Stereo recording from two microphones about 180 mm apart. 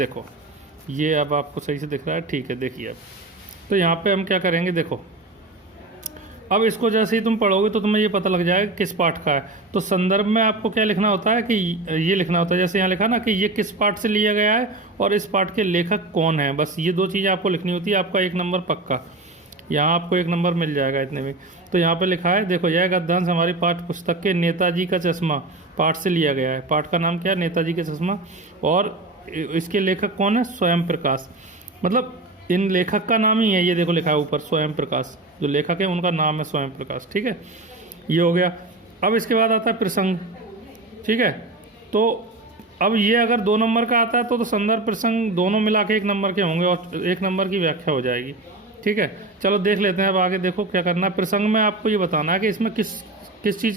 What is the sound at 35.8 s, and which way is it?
A man's voice, 40° right (ahead or behind).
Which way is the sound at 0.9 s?
45° right (ahead or behind).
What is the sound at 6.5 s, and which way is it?
Speech, 45° right (ahead or behind).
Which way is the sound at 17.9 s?
45° right (ahead or behind).